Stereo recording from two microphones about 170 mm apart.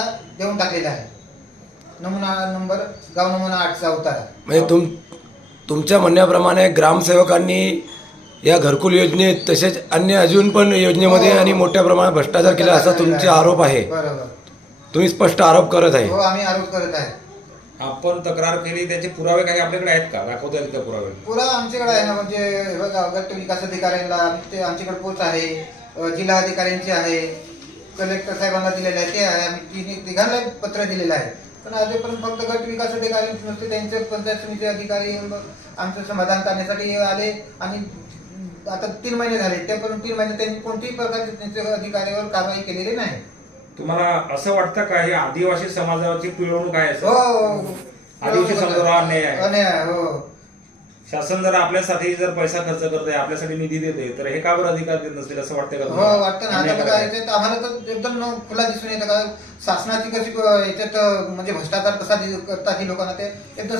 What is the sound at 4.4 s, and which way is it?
A man's voice, 5° right (ahead or behind).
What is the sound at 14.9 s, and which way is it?
A man's voice, 5° right (ahead or behind).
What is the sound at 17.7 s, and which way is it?
A man's voice, 65° right (ahead or behind).